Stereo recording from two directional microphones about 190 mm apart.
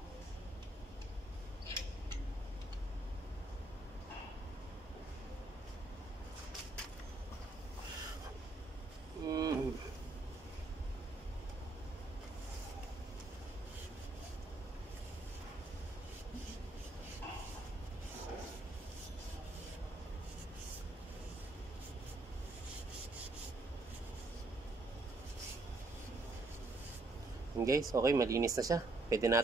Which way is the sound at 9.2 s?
20° right (ahead or behind).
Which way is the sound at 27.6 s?
15° right (ahead or behind).